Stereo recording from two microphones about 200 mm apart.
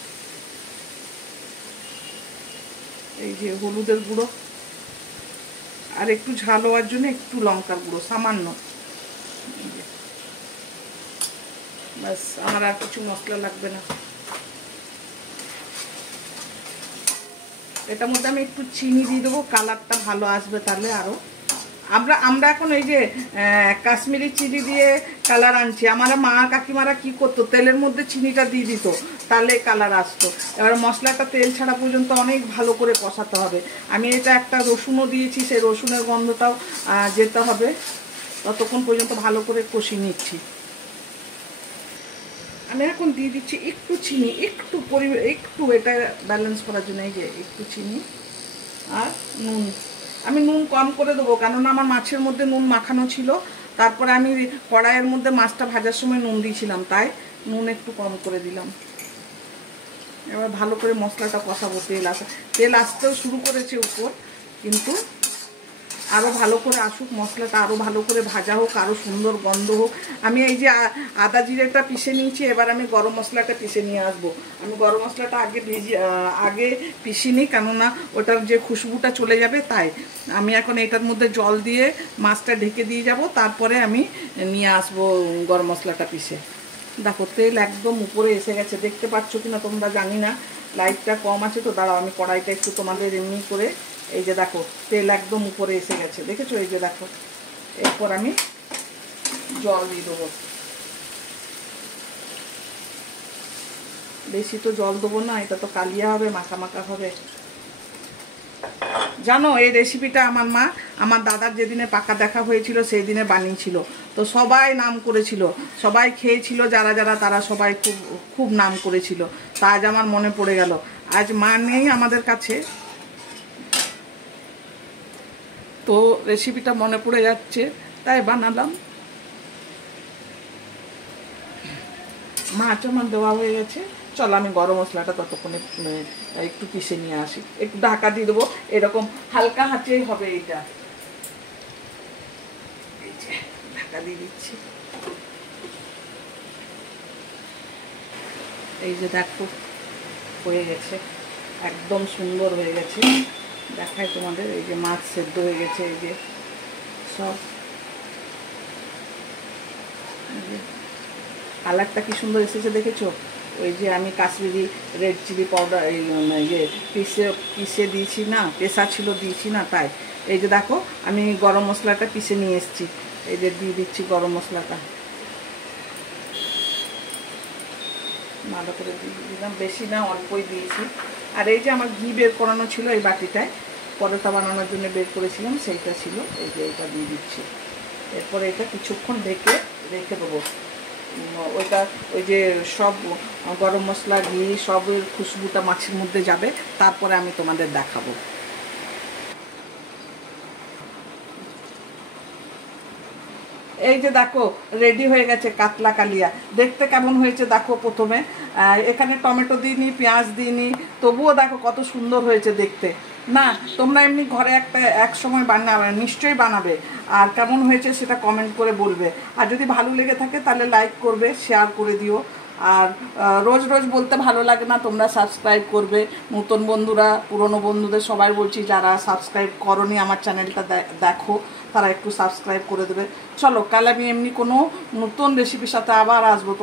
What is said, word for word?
এই যে হলুদের গুঁড়ো আর একটু ঝাল হওয়ার জন্য একটু লঙ্কার গুঁড়ো সামান্য। বাস, আমার আর কিছু মশলা লাগবে না। এটার মধ্যে আমি একটু চিনি দিয়ে দেবো, কালারটা ভালো আসবে তাহলে আরও। আমরা আমরা এখন এই যে কাশ্মীরি চিনি দিয়ে কালার আনছি। আমার মা কাকিমারা কি করতো, তেলের মধ্যে চিনিটা দিয়ে দিত, তাহলে কালার আসতো। এবার মশলাটা তেল ছাড়া পর্যন্ত অনেক ভালো করে কষাতে হবে। আমি এটা একটা রসুনও দিয়েছি, সেই রসুনের গন্ধটাও যেতে হবে, ততক্ষণ পর্যন্ত ভালো করে কষিয়ে নিচ্ছি। আমি এখন দিয়ে দিচ্ছি একটু চিনি, একটু পরিমাণ, একটু এটা ব্যালেন্স করার জন্য। এই যে একটু চিনি আর নুন। আমি নুন কম করে দেবো, কেননা আমার মাছের মধ্যে নুন মাখানো ছিল, তারপরে আমি কড়াইয়ের মধ্যে মাছটা ভাজার সময় নুন দিয়েছিলাম, তাই নুন একটু কম করে দিলাম। এবার ভালো করে মশলাটা কষাবো। তেল আসা তেল আসতেও শুরু করেছে উপর, কিন্তু আরও ভালো করে আসুক মশলাটা, আরও ভালো করে ভাজা হোক, আরও সুন্দর গন্ধ হোক। আমি এই যে আদা জিরেটা পিষে নিয়েছি, এবার আমি গরম মশলাটা পিষে নিয়ে আসবো। আমি গরম মশলাটা আগে ভেজে আগে পিষিনি, কেননা ওটার যে খুশবুটা চলে যাবে, তাই আমি এখন এটার মধ্যে জল দিয়ে মাছটা ঢেকে দিয়ে যাব, তারপরে আমি নিয়ে আসবো গরম মশলাটা পিষে। দেখো তেল একদম উপরে এসে গেছে, দেখতে পাচ্ছ কিনা তোমরা জানি না, লাইটটা কম আছে তো। দাঁড়াও আমি কড়াইটা একটু তোমাদের এমনি করে, এই যে দেখো তেল একদম উপরে এসে গেছে, দেখেছো? এই যে দেখো, এরপর আমি জল দিয়ে দেবো। বেশি তো জল দেবো না, এটা তো কালিয়া হবে, মাখা মাখা হবে। জানো এই রেসিপিটা আমার মা আমার দাদার যেদিনে পাকা দেখা হয়েছিল সেই দিনে বানিয়েছিল, তো সবাই নাম করেছিল, সবাই খেয়েছিল, যারা যারা তারা সবাই খুব খুব নাম করেছিল। তা আজ আমার মনে পড়ে গেল, আজ মা নেই আমাদের কাছে, তো রেসিপিটা মনে পড়ে যাচ্ছে, তাই বানালাম। মাছ আমার দেওয়া হয়ে গেছে, চলো আমি গরম মশলাটা ততক্ষণে একটু পিষে নিয়ে আসি। একটু ঢাকা দিয়ে দেবো, এরকম হালকা হাঁচেই হবে এটা। এই যে ঢাকা দিয়ে দিচ্ছি। এই যে দেখো হয়ে গেছে, একদম সুন্দর হয়ে গেছে। দেখাই তোমাদের, এই যে মাছ সেদ্ধ হয়ে গেছে, এই যে সব কালারটা কি সুন্দর এসেছে দেখেছো? ওই যে আমি কাশ্মীরি রেড চিলি পাউডার এই ইয়ে পিসে পিসে দিয়েছি না, পেশা ছিল দিয়েছি না, তাই। এই যে দেখো আমি গরম মশলাটা পিসে নিয়ে এসেছি, এই যে দিয়ে দিচ্ছি গরম মশলাটা, ভালো করে দিয়ে দিলাম, বেশি না অল্পই দিয়েছি। আর এই যে আমার ঘি বের করানো ছিল এই বাটিটায়, পরোটা বানানোর জন্য বের করেছিলাম, সেইটা ছিল, এই যে এটা দিয়ে দিচ্ছি। এরপরে এটা কিছুক্ষণ ঢেকে রেখে দেবো। ওইটা ওই যে সব গরম মশলা ঘি সবের খুশবুটা মাছের মধ্যে যাবে, তারপরে আমি তোমাদের দেখাবো। এই যে দেখো রেডি হয়ে গেছে কাতলা কালিয়া। দেখতে কেমন হয়েছে দেখো। প্রথমে এখানে টমেটো দিইনি, পেঁয়াজ দিইনি, তবুও দেখো কত সুন্দর হয়েছে দেখতে না। তোমরা এমনি ঘরে একটা এক সময় বানাবে, নিশ্চয়ই বানাবে, আর কেমন হয়েছে সেটা কমেন্ট করে বলবে। আর যদি ভালো লেগে থাকে তাহলে লাইক করবে, শেয়ার করে দিও। আর রোজ রোজ বলতে ভালো লাগে না, তোমরা সাবস্ক্রাইব করবে। নতুন বন্ধুরা, পুরনো বন্ধুদের সবাই বলছি, যারা সাবস্ক্রাইব করনি আমার চ্যানেলটা দেখো, তারা একটু সাবস্ক্রাইব করে দেবে। চলো কাল আমি এমনি কোনো নতুন রেসিপির সাথে আবার আসবো।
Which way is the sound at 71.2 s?
60° right (ahead or behind).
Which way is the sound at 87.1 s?
55° right (ahead or behind).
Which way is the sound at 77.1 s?
50° right (ahead or behind).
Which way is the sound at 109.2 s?
35° right (ahead or behind).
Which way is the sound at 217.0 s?
20° right (ahead or behind).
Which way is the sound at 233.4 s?
25° right (ahead or behind).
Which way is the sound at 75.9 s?
40° right (ahead or behind).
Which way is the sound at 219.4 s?
25° right (ahead or behind).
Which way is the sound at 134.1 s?
30° right (ahead or behind).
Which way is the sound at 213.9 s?
25° right (ahead or behind).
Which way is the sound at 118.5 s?
45° right (ahead or behind).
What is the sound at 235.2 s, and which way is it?
Speech, 20° right (ahead or behind).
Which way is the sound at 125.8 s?
60° right (ahead or behind).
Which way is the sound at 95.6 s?
30° right (ahead or behind).